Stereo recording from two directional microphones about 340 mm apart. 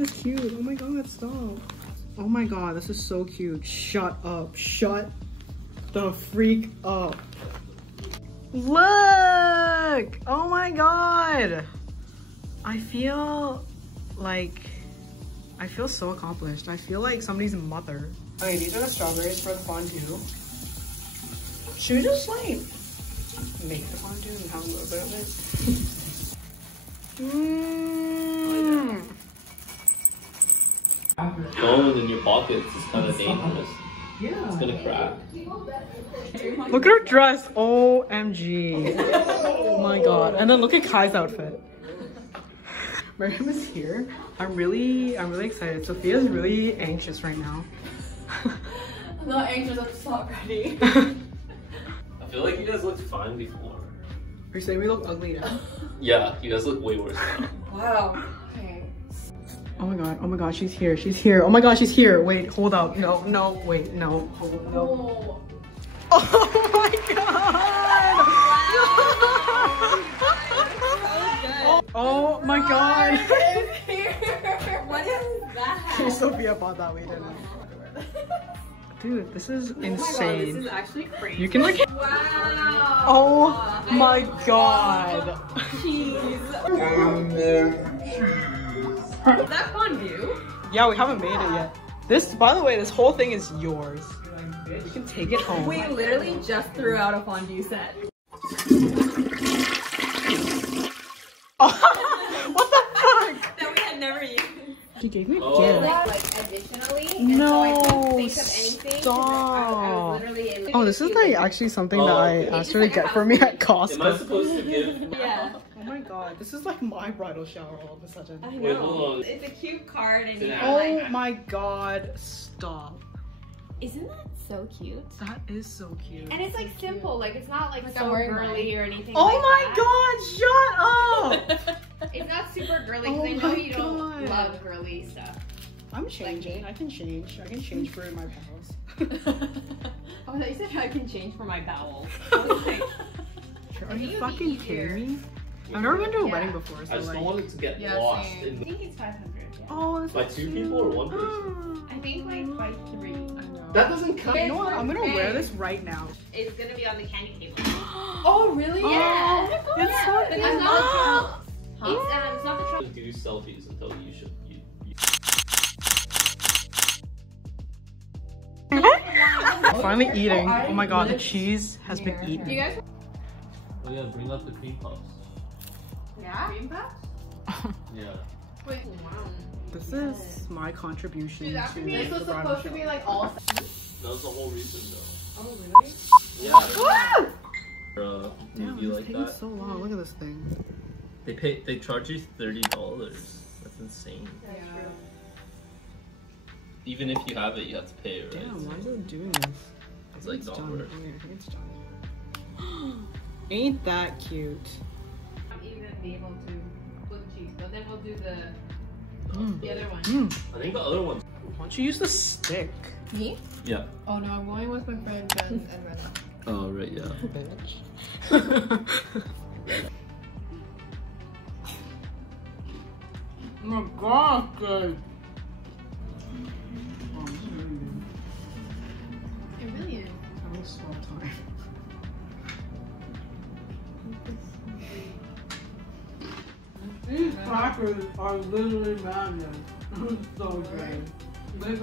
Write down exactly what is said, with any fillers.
That's cute. Oh my god, stop. Oh my god, this is so cute. Shut up. Shut the freak up. Look! Oh my god! I feel like I feel so accomplished. I feel like somebody's mother. Okay, these are the strawberries for the fondue. Should we just like make the fondue and have a little bit of it? Mmm. Going in your pockets is kind of dangerous. Yeah. It's gonna crack. Look at her dress. O M G. Oh my god. And then look at Kai's outfit. Miriam is here. I'm really, I'm really excited. Sophia's really anxious right now. I'm not anxious, I'm just not ready. I feel like you guys looked fine before. Are you saying we look ugly now? Yeah, you guys look way worse now. Wow. Okay. Oh my god, oh my god, she's here, she's here. Oh my god, she's here. Wait, hold up. No, no, wait, no. Hold, no. Oh. Oh my god! Oh my god! What is that? Okay, Sophia bought that, we didn't. Dude, this is insane. Oh my god, this is actually crazy. You can like. Wow! Oh my god! Cheese. Is that fondue? Yeah, we haven't made it yet. This, by the way, this whole thing is yours. You can take it home. We literally just threw out a fondue set. Oh, what the fuck? That we had never used. She gave me a oh. gift. Like, like additionally, and no, so I couldn't think of anything. Stop. I, I was literally in, oh, this is like actually something oh, that I asked her to get for me at Costco. Am I supposed to give? Yeah. Oh my god, this is like my bridal shower all of a sudden. I know. Wait, hold on. It's a cute card and you Oh like, my god, stop. Isn't that so cute? That is so cute. And it's like so simple, cute. Like it's not like, like so girly or anything oh like my that. god, shut up! It's not super girly because oh I know you god. don't love girly stuff. I'm changing, like, I can change. I can change for my pals. Oh, they said I can change for my bowels. Like, are you fucking kidding me? I've never been to a yeah. wedding before, so I just like, don't want it to get yeah, lost. In... I think it's five hundred. Yeah. Oh, that's by two cute. people or one person? I think like by three. I know. That doesn't count. You know what? I'm gonna wear this right now. It's gonna be on the candy table. Oh really? Oh, yeah. It's yeah. so but it's not. Oh. Huh? It's, um, it's not the trouble. Do selfies until you should. You, you... Finally eating. Oh my god, the cheese has Here. been eaten. Do you guys? Oh yeah, bring up the cream puffs. Yeah? Cream puffs? Yeah. Wait, wow. This is my contribution. Dude, that to this was supposed to be like all. That was the whole reason though. Oh really? Yeah. Woo! Uh, Damn, it's like taking that. so long. Look at this thing. They pay. They charge you thirty dollars. That's insane. That's yeah. true. Even if you have it, you have to pay it, right? Damn, why are they doing this? It's like not worth. Oh, yeah, I think it's done. Ain't that cute? I'm even be able to put cheese, but then we'll do the mm. the other one. Mm. I think the other one. Why don't you use the stick? Me? Yeah. Oh no, I'm going with my friend Jen and Rena. Oh right, yeah. Bitch. Oh my god, good. Oh, this is really good. It really is. Having a small time. These crackers are literally madness. So good.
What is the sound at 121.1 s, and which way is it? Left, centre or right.
Speech, centre.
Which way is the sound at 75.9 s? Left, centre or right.
Centre.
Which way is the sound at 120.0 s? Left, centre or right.
Right.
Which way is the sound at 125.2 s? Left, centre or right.
Centre.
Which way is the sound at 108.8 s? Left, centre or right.
Centre.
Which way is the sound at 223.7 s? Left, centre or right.
Centre.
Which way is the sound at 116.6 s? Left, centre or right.
Centre.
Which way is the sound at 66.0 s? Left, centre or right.
Centre.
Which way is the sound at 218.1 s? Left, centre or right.
Centre.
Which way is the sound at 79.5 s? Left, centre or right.
Centre.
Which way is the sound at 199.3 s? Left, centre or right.
Centre.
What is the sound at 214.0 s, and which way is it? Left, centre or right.
Speech, centre.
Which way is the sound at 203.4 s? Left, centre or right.
Centre.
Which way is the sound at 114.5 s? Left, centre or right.
Right.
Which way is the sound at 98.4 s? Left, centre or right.
Centre.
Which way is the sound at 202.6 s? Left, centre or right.
Centre.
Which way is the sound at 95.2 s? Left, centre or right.
Centre.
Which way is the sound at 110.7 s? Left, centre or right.
Centre.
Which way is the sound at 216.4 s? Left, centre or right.
Centre.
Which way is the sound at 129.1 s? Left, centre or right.
Centre.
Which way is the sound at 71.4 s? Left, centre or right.
Centre.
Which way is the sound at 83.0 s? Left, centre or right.
Centre.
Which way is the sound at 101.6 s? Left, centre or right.
Centre.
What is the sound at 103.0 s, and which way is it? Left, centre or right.
Clapping, centre.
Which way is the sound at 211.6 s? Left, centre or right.
Centre.